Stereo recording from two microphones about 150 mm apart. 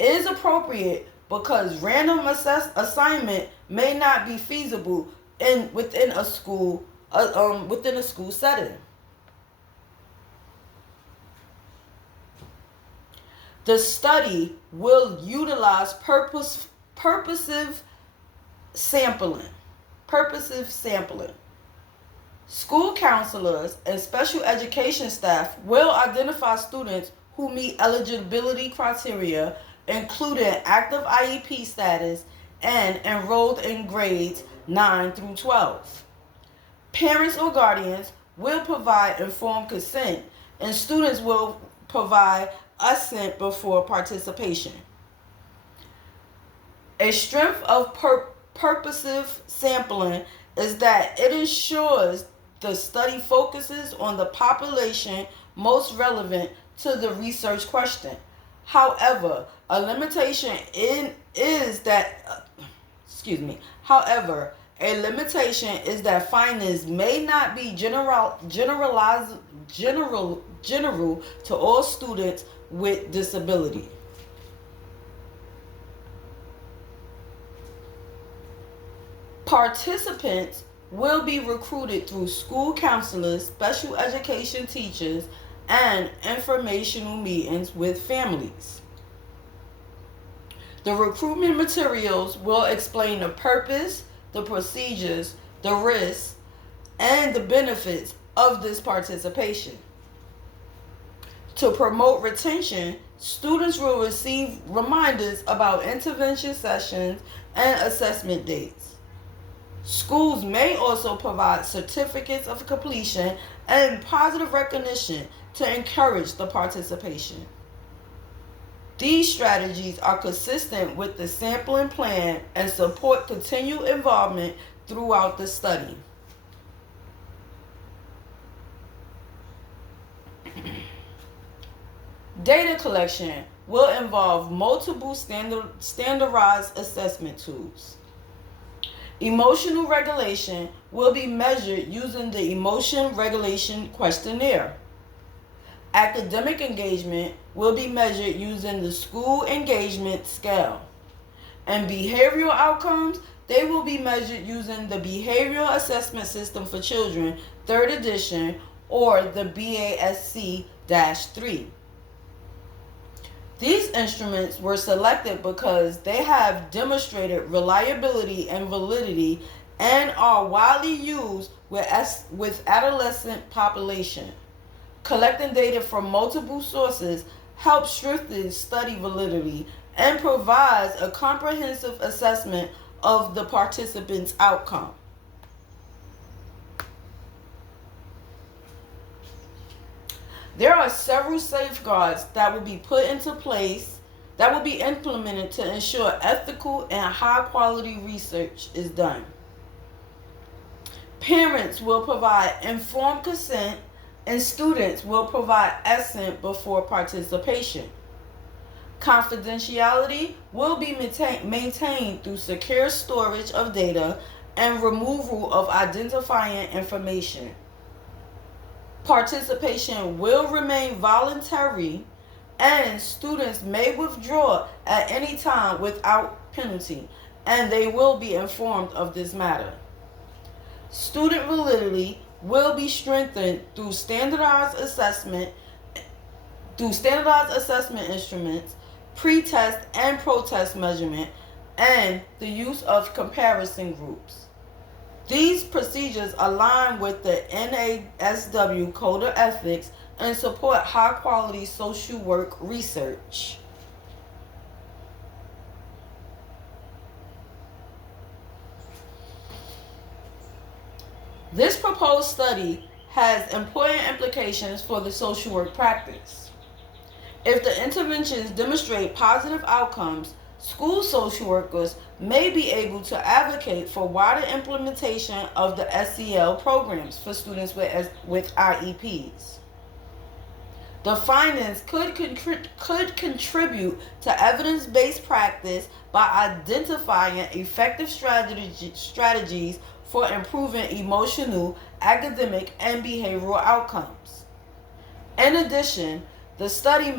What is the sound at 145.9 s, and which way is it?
A woman's voice, 25° right (ahead or behind).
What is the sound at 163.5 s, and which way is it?
A woman's voice, 30° right (ahead or behind).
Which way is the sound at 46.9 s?
25° right (ahead or behind).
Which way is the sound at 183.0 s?
30° right (ahead or behind).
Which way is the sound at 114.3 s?
35° right (ahead or behind).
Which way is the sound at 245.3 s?
30° right (ahead or behind).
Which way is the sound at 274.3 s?
30° right (ahead or behind).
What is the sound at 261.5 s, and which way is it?
A woman's voice, 30° right (ahead or behind).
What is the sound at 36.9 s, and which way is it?
A woman's voice, 30° right (ahead or behind).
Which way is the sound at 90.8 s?
30° right (ahead or behind).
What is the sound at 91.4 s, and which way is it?
Speech, 30° right (ahead or behind).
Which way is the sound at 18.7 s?
30° right (ahead or behind).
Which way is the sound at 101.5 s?
30° right (ahead or behind).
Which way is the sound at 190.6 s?
25° right (ahead or behind).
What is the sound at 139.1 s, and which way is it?
A woman's voice, 30° right (ahead or behind).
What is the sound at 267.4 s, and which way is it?
A woman's voice, 30° right (ahead or behind).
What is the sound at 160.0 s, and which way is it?
Speech, 25° right (ahead or behind).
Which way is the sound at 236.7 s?
25° right (ahead or behind).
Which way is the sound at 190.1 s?
25° right (ahead or behind).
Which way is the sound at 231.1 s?
25° right (ahead or behind).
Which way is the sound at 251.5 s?
25° right (ahead or behind).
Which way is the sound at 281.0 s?
30° right (ahead or behind).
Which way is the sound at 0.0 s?
30° right (ahead or behind).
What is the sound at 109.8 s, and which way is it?
Speech, 35° right (ahead or behind).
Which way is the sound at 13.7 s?
30° right (ahead or behind).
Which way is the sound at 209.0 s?
30° right (ahead or behind).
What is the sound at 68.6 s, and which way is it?
Speech, 30° right (ahead or behind).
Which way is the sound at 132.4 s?
25° right (ahead or behind).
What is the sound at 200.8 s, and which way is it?
Speech, 30° right (ahead or behind).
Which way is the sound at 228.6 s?
30° right (ahead or behind).